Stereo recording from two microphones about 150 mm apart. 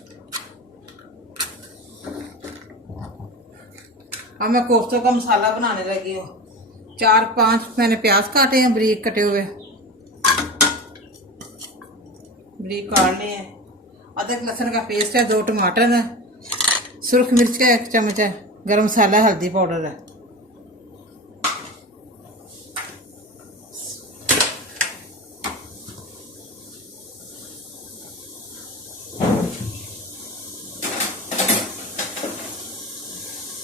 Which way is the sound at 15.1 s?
80° right.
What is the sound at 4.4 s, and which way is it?
A woman's voice, 75° right (ahead or behind).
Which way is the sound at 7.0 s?
90° right.